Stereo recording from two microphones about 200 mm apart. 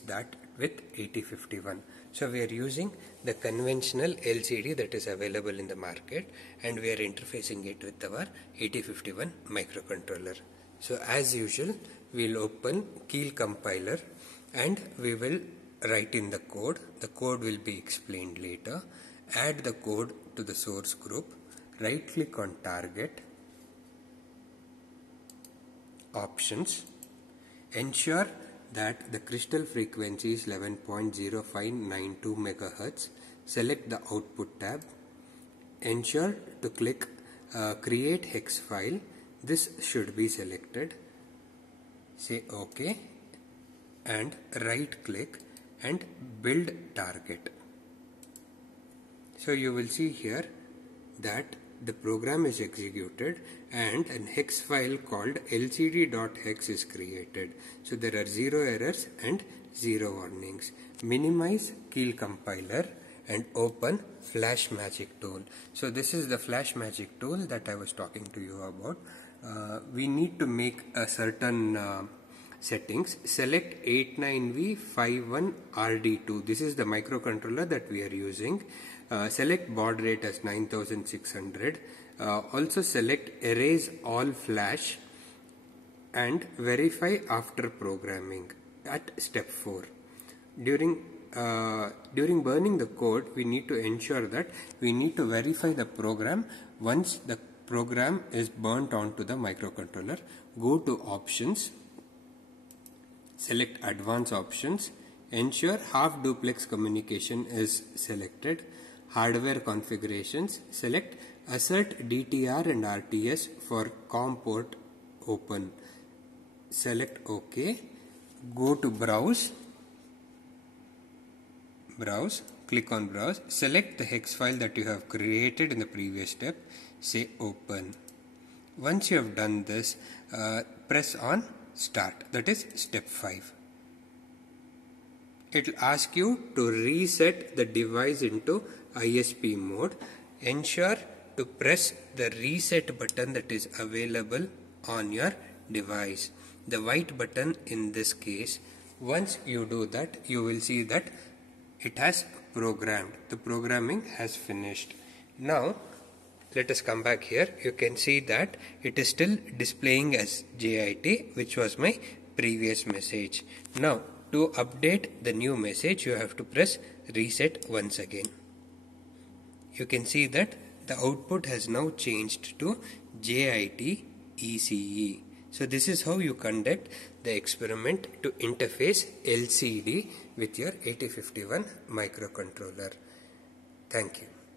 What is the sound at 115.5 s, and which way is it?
A man's voice, 20° left (ahead or behind).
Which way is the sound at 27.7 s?
10° left (ahead or behind).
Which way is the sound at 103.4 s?
25° left (ahead or behind).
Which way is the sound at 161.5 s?
5° left (ahead or behind).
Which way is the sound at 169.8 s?
5° left (ahead or behind).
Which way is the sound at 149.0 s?
20° left (ahead or behind).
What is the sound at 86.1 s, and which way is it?
A man's voice, 10° left (ahead or behind).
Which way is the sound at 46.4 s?
10° left (ahead or behind).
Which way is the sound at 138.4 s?
10° left (ahead or behind).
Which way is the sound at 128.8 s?
20° left (ahead or behind).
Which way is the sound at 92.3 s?
10° left (ahead or behind).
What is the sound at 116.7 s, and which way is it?
A man's voice, 20° left (ahead or behind).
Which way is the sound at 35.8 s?
15° left (ahead or behind).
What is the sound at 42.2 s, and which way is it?
Speech, 15° left (ahead or behind).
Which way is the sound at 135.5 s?
15° left (ahead or behind).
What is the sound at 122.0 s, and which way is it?
A man's voice, 20° left (ahead or behind).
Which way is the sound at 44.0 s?
10° left (ahead or behind).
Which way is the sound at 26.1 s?
10° left (ahead or behind).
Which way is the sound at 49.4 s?
10° left (ahead or behind).